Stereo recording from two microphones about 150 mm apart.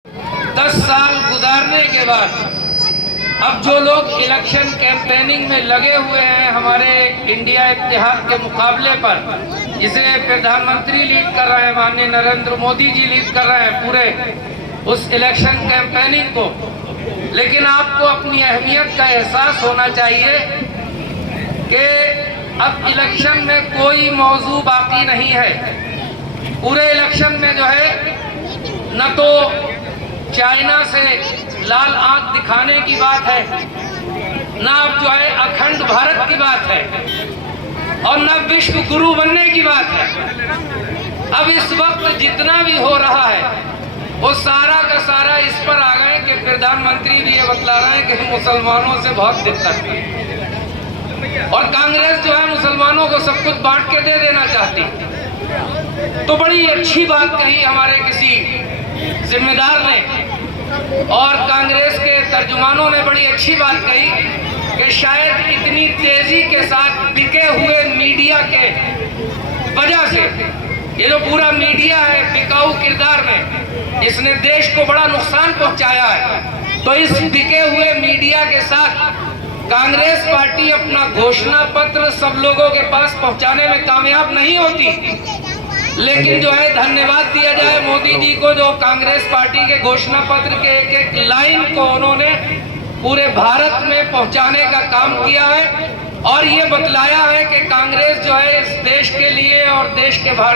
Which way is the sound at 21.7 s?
30° right (ahead or behind).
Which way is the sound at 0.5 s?
40° right (ahead or behind).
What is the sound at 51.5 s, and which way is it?
A man's voice, 45° right (ahead or behind).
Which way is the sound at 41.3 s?
45° right (ahead or behind).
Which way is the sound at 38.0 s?
45° right (ahead or behind).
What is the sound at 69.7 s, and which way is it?
A woman's voice, 50° right (ahead or behind).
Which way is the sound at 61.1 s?
45° right (ahead or behind).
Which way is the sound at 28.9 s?
35° right (ahead or behind).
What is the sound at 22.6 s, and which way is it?
A man's voice, 30° right (ahead or behind).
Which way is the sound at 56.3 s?
45° right (ahead or behind).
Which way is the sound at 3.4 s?
40° right (ahead or behind).